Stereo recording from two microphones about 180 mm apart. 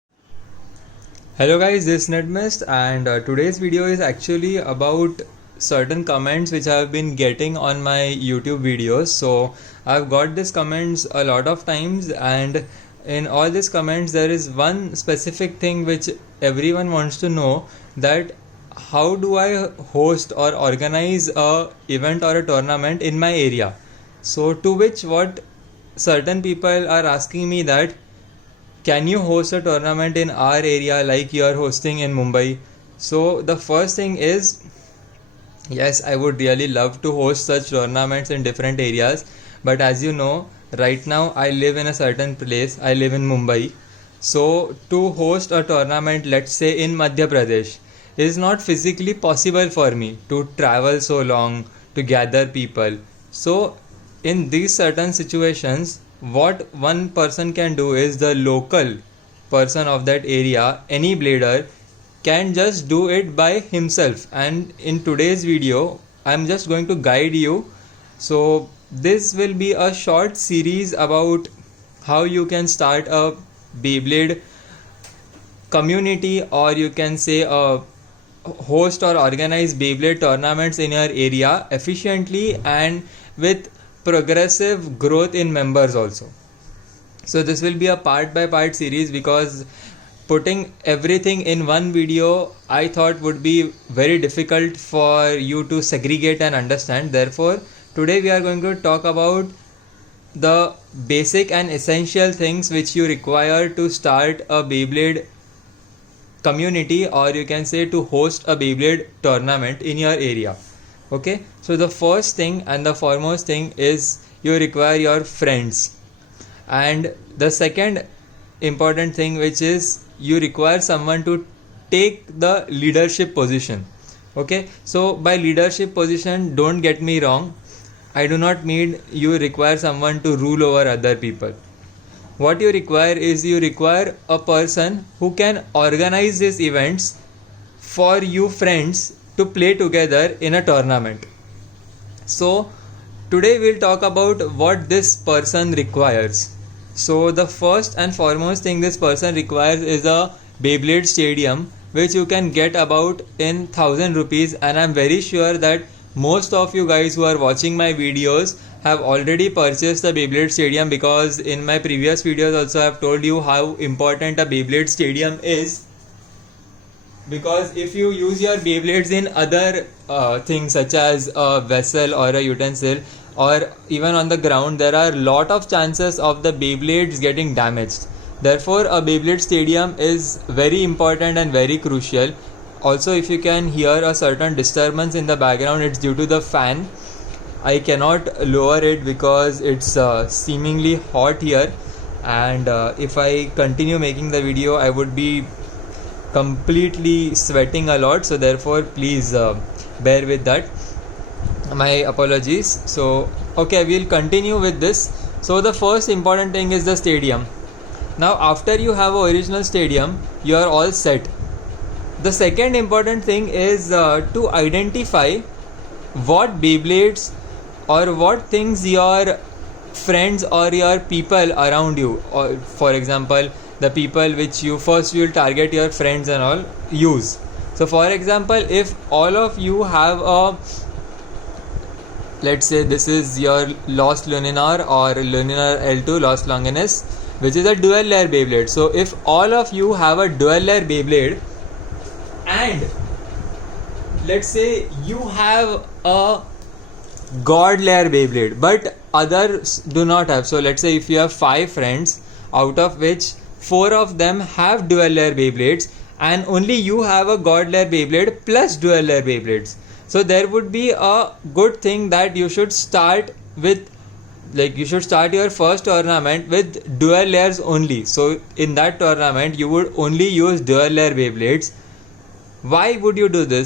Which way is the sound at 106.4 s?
45° left (ahead or behind).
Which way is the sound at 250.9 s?
25° left (ahead or behind).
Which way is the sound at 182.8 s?
30° left (ahead or behind).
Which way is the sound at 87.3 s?
50° left (ahead or behind).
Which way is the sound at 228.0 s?
35° left (ahead or behind).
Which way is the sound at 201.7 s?
30° left (ahead or behind).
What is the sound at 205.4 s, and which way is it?
Speech, 30° left (ahead or behind).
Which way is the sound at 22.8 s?
45° left (ahead or behind).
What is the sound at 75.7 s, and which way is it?
Speech, 45° left (ahead or behind).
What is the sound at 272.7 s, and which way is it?
Speech, 40° left (ahead or behind).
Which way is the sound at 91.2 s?
40° left (ahead or behind).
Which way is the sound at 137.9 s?
50° left (ahead or behind).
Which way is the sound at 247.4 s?
20° left (ahead or behind).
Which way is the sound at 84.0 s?
45° left (ahead or behind).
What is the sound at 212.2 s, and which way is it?
Speech, 30° left (ahead or behind).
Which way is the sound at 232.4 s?
25° left (ahead or behind).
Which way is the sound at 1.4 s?
40° left (ahead or behind).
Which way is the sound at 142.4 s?
55° left (ahead or behind).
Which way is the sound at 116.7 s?
45° left (ahead or behind).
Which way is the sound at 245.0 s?
40° left (ahead or behind).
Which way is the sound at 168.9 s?
55° left (ahead or behind).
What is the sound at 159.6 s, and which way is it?
Speech, 40° left (ahead or behind).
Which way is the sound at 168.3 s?
30° left (ahead or behind).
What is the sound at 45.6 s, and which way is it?
Speech, 45° left (ahead or behind).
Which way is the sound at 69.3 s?
50° left (ahead or behind).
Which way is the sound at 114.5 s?
45° left (ahead or behind).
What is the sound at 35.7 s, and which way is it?
Speech, 45° left (ahead or behind).